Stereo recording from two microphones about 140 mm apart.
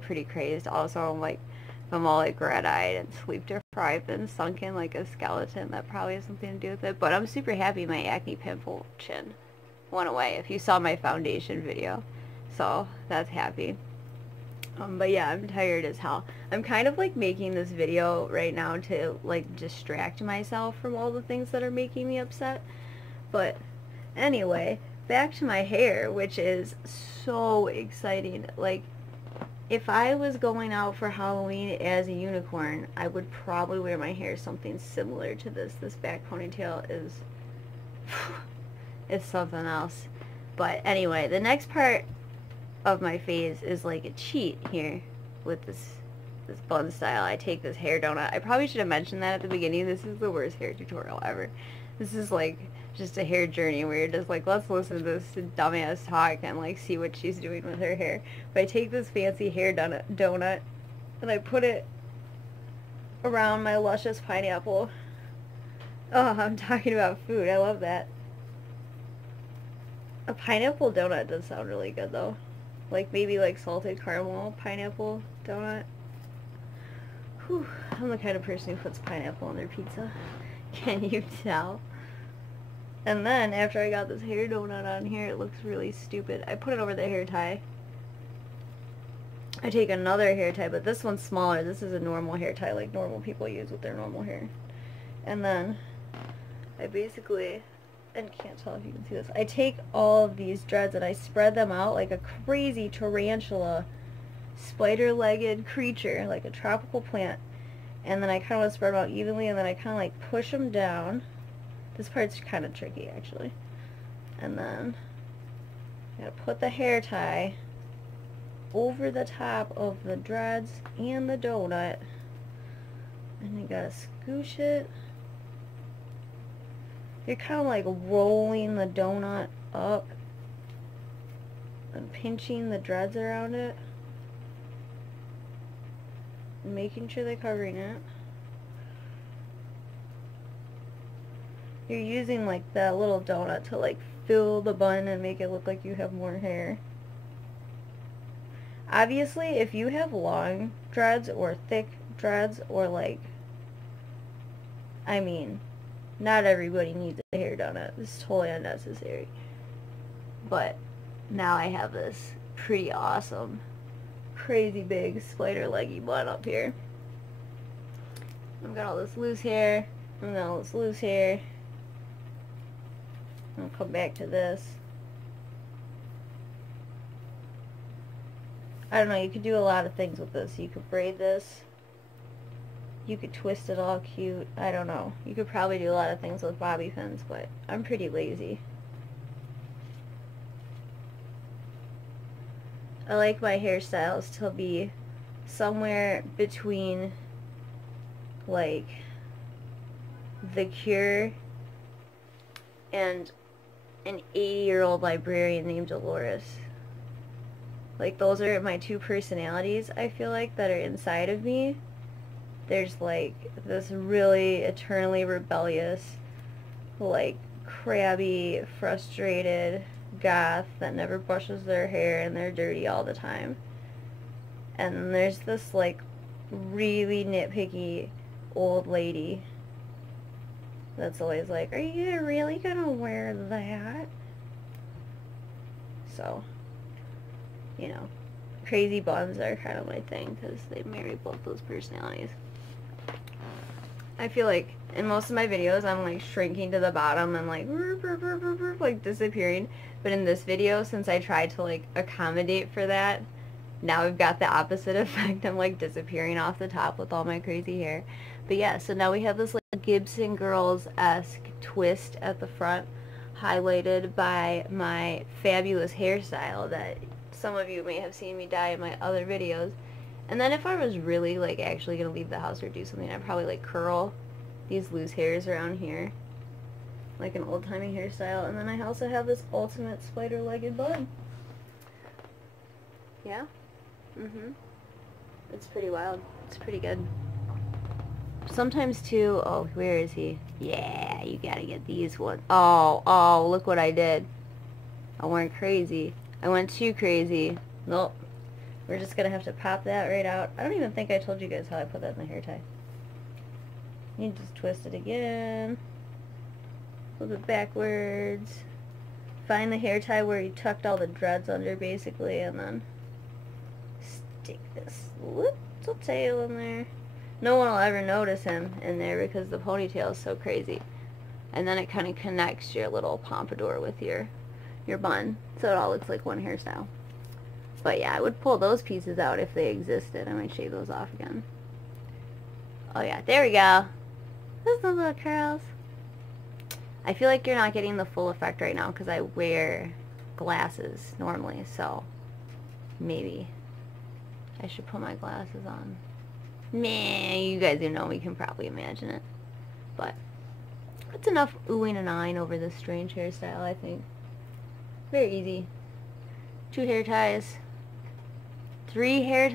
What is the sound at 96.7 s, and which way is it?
Speech, centre (ahead or behind).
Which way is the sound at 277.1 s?
10° right (ahead or behind).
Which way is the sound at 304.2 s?
Centre (ahead or behind).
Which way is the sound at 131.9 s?
Centre (ahead or behind).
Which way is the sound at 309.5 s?
Centre (ahead or behind).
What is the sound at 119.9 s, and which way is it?
Speech, centre (ahead or behind).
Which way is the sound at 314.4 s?
Centre (ahead or behind).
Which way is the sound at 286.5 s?
5° right (ahead or behind).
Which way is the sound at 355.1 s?
10° left (ahead or behind).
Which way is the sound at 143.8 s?
Centre (ahead or behind).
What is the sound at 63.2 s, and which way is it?
Speech, centre (ahead or behind).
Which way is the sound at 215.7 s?
Centre (ahead or behind).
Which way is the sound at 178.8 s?
Centre (ahead or behind).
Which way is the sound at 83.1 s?
Centre (ahead or behind).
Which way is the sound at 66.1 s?
Centre (ahead or behind).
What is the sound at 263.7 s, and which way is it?
Speech, centre (ahead or behind).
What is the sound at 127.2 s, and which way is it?
Speech, centre (ahead or behind).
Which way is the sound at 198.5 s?
Centre (ahead or behind).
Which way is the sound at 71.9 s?
Centre (ahead or behind).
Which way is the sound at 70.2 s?
Centre (ahead or behind).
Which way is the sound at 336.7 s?
5° right (ahead or behind).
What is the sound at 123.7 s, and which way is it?
Speech, centre (ahead or behind).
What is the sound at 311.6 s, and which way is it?
Speech, centre (ahead or behind).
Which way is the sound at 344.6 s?
5° left (ahead or behind).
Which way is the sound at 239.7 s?
Centre (ahead or behind).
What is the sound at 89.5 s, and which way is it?
A woman's voice, centre (ahead or behind).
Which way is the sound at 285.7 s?
25° right (ahead or behind).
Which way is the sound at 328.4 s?
20° right (ahead or behind).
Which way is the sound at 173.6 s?
Centre (ahead or behind).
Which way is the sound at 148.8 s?
Centre (ahead or behind).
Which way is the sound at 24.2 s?
Centre (ahead or behind).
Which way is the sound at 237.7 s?
Centre (ahead or behind).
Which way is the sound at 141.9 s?
Centre (ahead or behind).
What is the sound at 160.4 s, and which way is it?
Speech, 10° left (ahead or behind).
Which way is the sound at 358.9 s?
Centre (ahead or behind).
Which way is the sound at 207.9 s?
Centre (ahead or behind).